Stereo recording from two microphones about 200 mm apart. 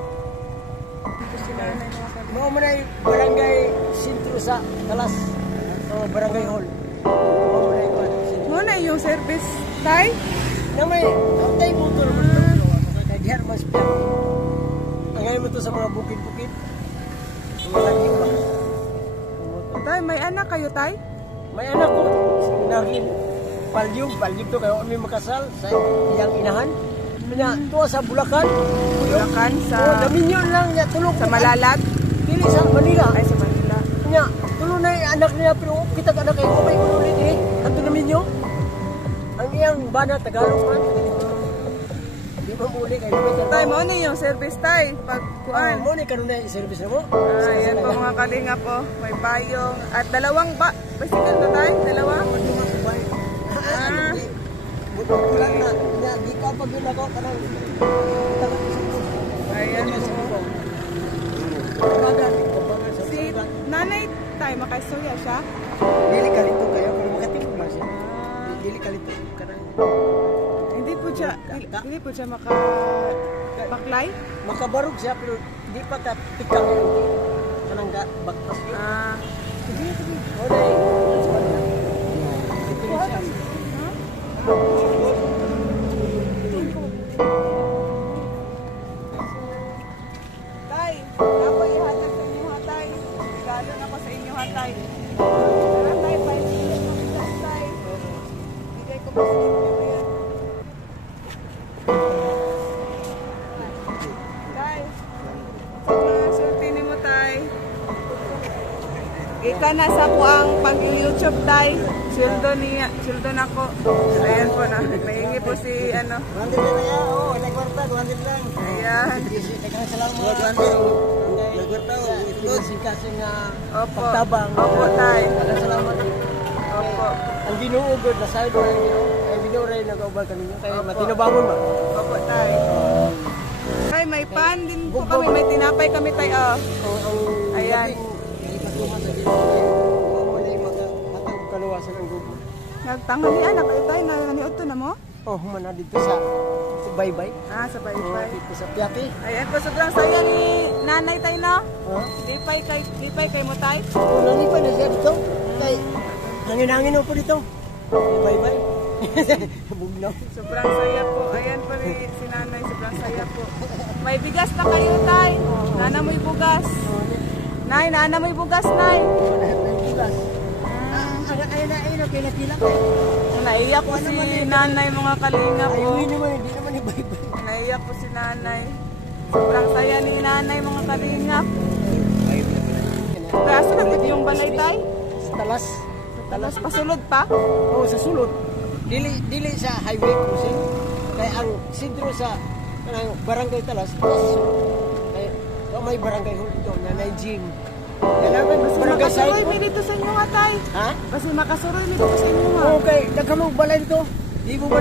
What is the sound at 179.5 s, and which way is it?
Speech, 20° left (ahead or behind).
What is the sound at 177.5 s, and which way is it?
Vehicle, 15° left (ahead or behind).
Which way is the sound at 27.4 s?
5° left (ahead or behind).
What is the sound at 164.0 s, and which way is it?
Speech, 25° left (ahead or behind).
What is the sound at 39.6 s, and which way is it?
Speech, 10° left (ahead or behind).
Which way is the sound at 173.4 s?
20° left (ahead or behind).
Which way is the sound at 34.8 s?
Centre (ahead or behind).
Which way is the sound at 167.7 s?
15° left (ahead or behind).